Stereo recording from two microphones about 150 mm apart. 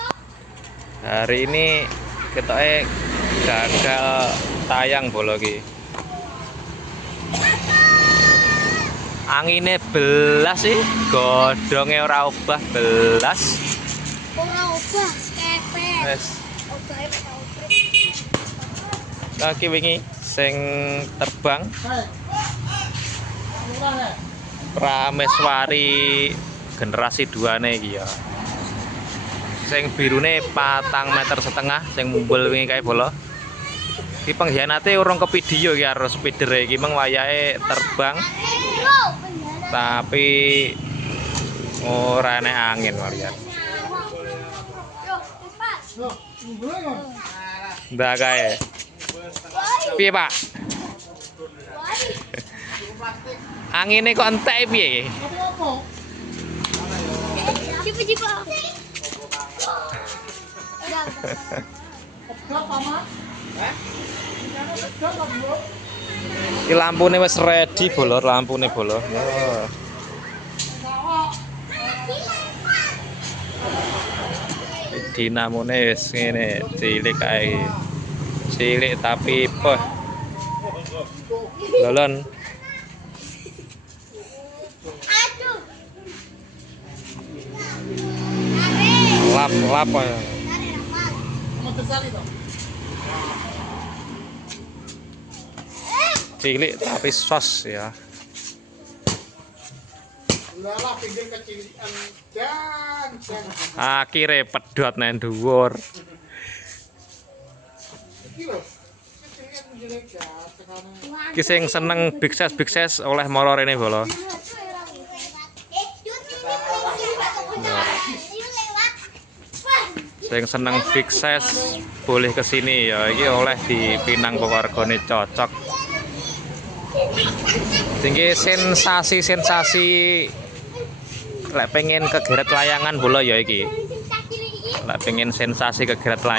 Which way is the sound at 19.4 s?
15° left (ahead or behind).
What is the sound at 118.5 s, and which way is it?
Children playing, 45° left (ahead or behind).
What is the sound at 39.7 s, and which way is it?
Speech, 10° left (ahead or behind).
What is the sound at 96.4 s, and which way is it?
Speech, 15° left (ahead or behind).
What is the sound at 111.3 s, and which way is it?
Speech, 15° left (ahead or behind).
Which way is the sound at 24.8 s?
5° right (ahead or behind).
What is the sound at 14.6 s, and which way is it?
Child singing, 90° left.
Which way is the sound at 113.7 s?
10° left (ahead or behind).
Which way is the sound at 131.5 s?
20° left (ahead or behind).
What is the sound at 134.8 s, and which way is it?
Speech, 10° left (ahead or behind).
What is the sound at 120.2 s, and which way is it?
Speech, 10° left (ahead or behind).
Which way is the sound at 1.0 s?
15° left (ahead or behind).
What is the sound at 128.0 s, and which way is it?
Speech, 15° left (ahead or behind).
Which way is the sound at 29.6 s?
10° left (ahead or behind).